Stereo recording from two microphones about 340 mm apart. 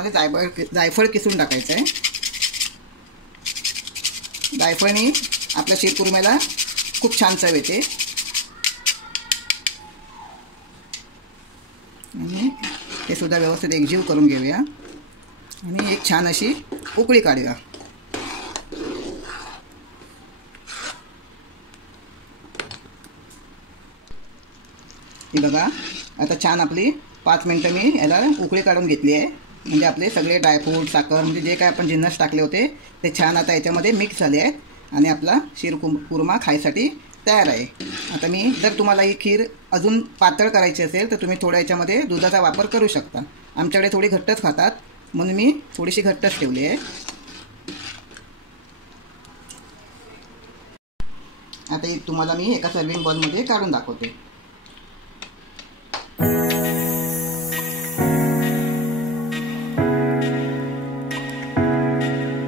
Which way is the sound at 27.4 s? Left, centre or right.
Right.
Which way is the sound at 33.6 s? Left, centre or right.
Right.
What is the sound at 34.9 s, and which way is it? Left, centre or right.
Speech, right.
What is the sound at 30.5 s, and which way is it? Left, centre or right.
Speech, right.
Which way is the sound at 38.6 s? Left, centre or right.
Right.